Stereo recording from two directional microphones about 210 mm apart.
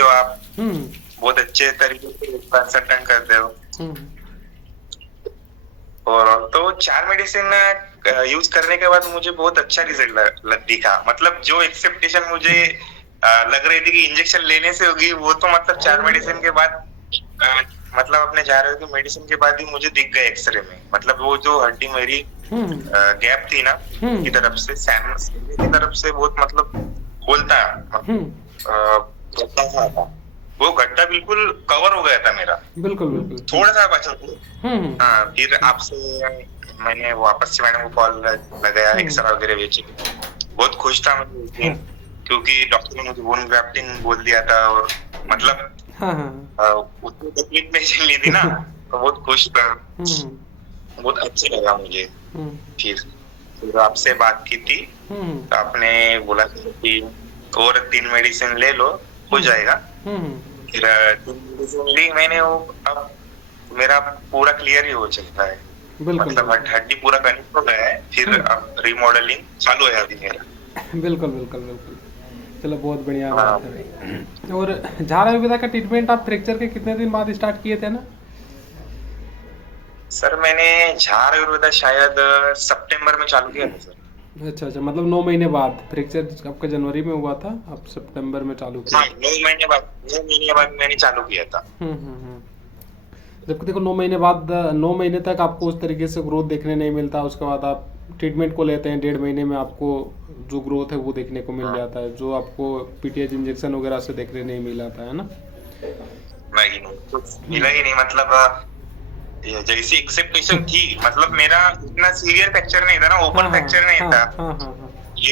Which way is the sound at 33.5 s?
45° right (ahead or behind).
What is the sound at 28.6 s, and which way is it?
Music, 45° right (ahead or behind).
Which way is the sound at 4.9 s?
45° right (ahead or behind).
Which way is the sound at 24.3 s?
45° right (ahead or behind).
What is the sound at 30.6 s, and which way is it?
A man's voice, 45° right (ahead or behind).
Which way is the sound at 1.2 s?
45° right (ahead or behind).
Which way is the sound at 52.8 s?
45° right (ahead or behind).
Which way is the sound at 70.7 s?
Centre (ahead or behind).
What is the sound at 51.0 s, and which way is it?
A man's voice, 45° right (ahead or behind).